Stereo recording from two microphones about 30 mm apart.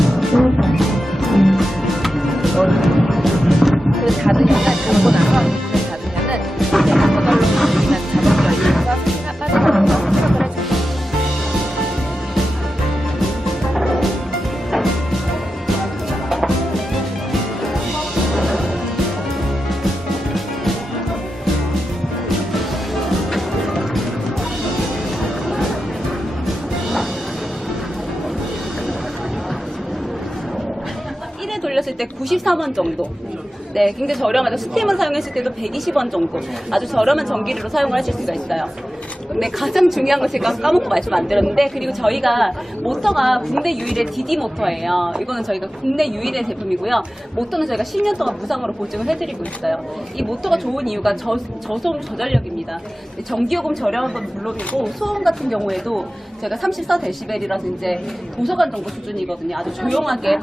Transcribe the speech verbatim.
그 닫으면은 닫고 나서 문을 닫으면은 저절로 열리면 자동 열리면서 스키가 빠져나가서 세척을 해줍니다. 일에 돌렸을 때 구십삼 원 정도. 네, 굉장히 저렴하죠. 스팀을 사용했을 때도 백이십 원 정도. 아주 저렴한 전기료로 사용을 하실 수가 있어요. 근데 가장 중요한 거 제가 까먹고 말씀 안 드렸는데, 그리고 저희가 모터가 국내 유일의 디디 모터예요. 이거는 저희가 국내 유일의 제품이고요. 모터는 저희가 십 년 동안 무상으로 보증을 해드리고 있어요. 이 모터가 좋은 이유가 저, 저소음 저전력입니다. 전기요금 저렴한 건 물론이고, 소음 같은 경우에도 제가 삼십사 데시벨이라서 이제 도서관 정도 수준이거든요. 아주 조용하게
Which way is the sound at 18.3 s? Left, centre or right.
Centre.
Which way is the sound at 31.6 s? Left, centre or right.
Centre.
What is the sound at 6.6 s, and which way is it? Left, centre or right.
Music, centre.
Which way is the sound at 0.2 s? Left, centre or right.
Centre.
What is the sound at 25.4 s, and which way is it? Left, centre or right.
Music, centre.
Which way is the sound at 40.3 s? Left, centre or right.
Centre.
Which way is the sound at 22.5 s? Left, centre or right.
Centre.